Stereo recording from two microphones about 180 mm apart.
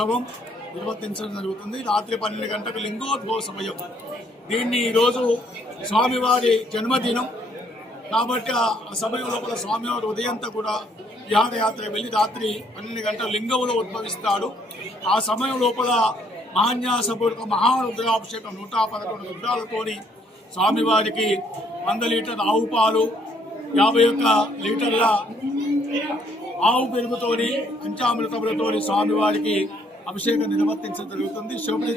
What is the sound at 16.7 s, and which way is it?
A man's voice, centre (ahead or behind).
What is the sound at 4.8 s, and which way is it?
A man's voice, 5° left (ahead or behind).